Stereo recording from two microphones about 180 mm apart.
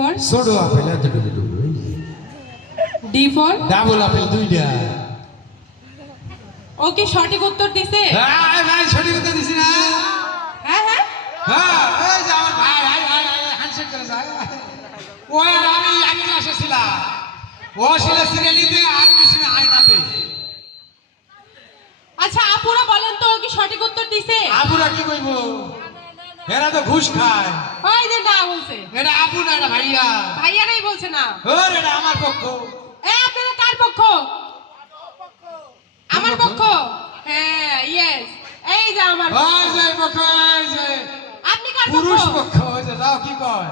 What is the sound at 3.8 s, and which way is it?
A man's voice, 90° left.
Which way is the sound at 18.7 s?
30° left (ahead or behind).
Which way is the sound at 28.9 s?
50° left (ahead or behind).